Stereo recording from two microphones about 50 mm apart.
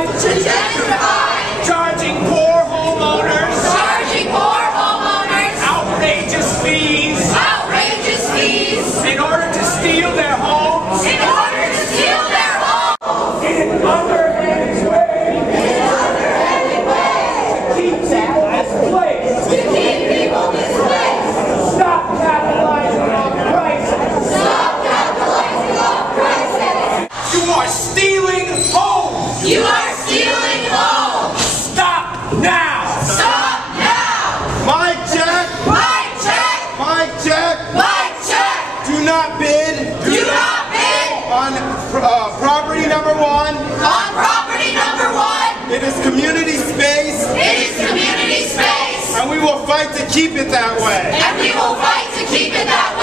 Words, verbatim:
To gentrify. Charging poor homeowners. Charging poor homeowners. Outrageous fees. Outrageous fees. In order to steal their homes. In order to steal their homes. In underhanded ways. In underhanded ways. To keep people displaced. To keep people displaced. Stop capitalizing on crisis. Stop capitalizing on crisis. You are stealing homes. You are stealing homes. Stop now. Stop now. Mic check. Mic check. Mic check. Mic check. Do not bid. Do not bid. On uh, property number one. On property number one. It is community space. It is community space. And we will fight to keep it that way. And we will fight to keep it that way.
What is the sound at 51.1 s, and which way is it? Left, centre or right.
Crowd, centre.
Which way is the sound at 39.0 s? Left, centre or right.
Centre.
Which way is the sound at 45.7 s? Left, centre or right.
Centre.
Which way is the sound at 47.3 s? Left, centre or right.
Centre.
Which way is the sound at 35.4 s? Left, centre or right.
Centre.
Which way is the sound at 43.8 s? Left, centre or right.
Centre.